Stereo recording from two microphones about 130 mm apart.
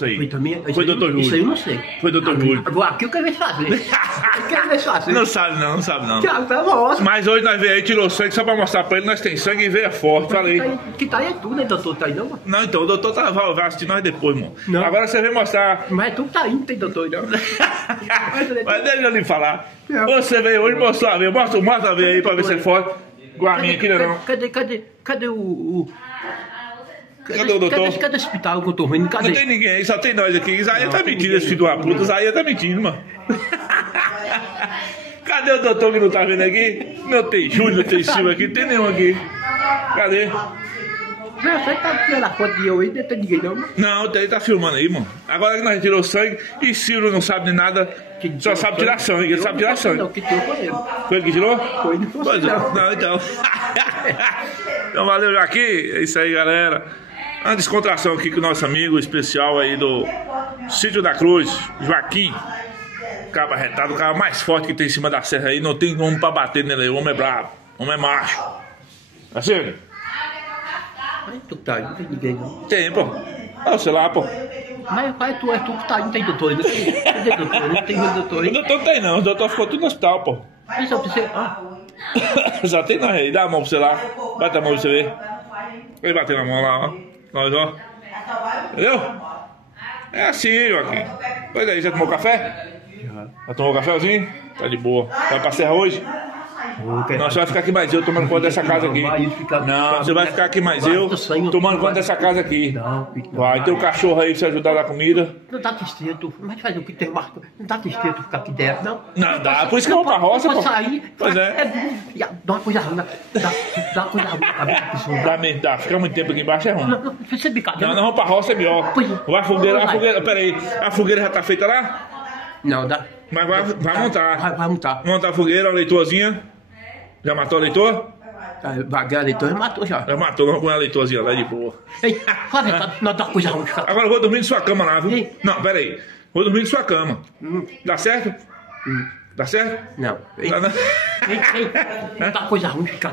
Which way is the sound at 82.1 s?
40° right (ahead or behind).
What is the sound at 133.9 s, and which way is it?
A man's voice, 30° right (ahead or behind).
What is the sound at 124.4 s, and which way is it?
A man's voice, 40° left (ahead or behind).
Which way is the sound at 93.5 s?
30° right (ahead or behind).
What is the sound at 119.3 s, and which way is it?
A man's voice, 45° right (ahead or behind).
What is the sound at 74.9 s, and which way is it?
Speech, 35° left (ahead or behind).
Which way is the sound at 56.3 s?
40° right (ahead or behind).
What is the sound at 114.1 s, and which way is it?
A man's voice, 45° right (ahead or behind).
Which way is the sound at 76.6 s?
40° right (ahead or behind).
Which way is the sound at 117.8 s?
45° right (ahead or behind).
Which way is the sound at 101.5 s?
30° right (ahead or behind).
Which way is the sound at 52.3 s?
35° right (ahead or behind).